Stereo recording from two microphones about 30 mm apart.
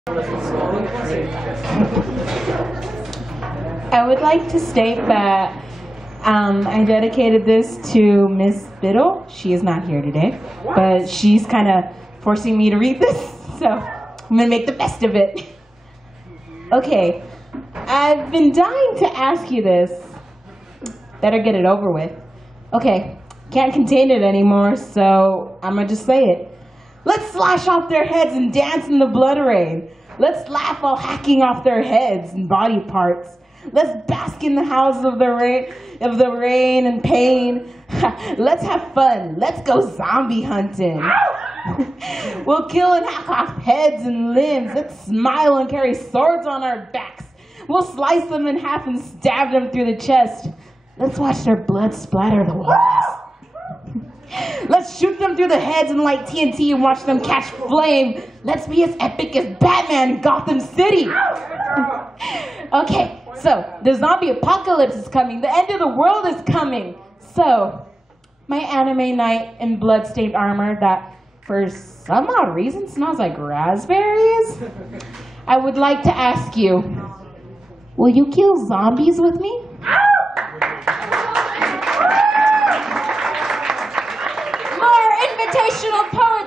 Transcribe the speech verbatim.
I would like to state that um, I dedicated this to Miss Biddle. She is not here today, but she's kind of forcing me to read this, so I'm going to make the best of it. Okay, I've been dying to ask you this. Better get it over with. Okay, can't contain it anymore, so I'm going to just say it. Let's slash off their heads and dance in the blood rain. Let's laugh while hacking off their heads and body parts. Let's bask in the houses of the rain, of the rain and pain. Let's have fun. Let's go zombie hunting. We'll kill and hack off heads and limbs. Let's smile and carry swords on our backs. We'll slice them in half and stab them through the chest. Let's watch their blood splatter the walls. Let's shoot them through the heads and light T N T and watch them catch flame. Let's be as epic as Batman in Gotham City. Okay, so the zombie apocalypse is coming. The end of the world is coming. So, my anime knight in bloodstained armor that for some odd reason smells like raspberries, I would like to ask you, will you kill zombies with me? More invitational poetry.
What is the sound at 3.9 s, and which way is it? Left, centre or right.
A woman's voice, centre.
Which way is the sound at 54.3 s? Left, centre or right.
Centre.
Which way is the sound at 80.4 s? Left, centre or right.
Centre.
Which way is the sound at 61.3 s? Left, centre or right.
Centre.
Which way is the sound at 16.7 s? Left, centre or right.
Centre.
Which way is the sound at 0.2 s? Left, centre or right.
Centre.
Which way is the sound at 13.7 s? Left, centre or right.
Centre.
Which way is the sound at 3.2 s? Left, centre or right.
Centre.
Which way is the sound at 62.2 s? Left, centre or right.
Centre.